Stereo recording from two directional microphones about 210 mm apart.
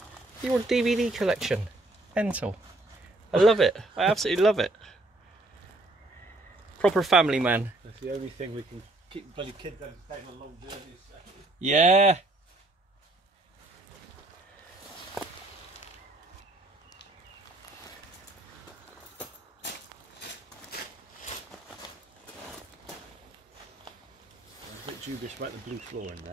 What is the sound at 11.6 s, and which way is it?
Speech, 35° right (ahead or behind).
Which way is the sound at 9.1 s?
25° right (ahead or behind).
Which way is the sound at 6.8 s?
Centre (ahead or behind).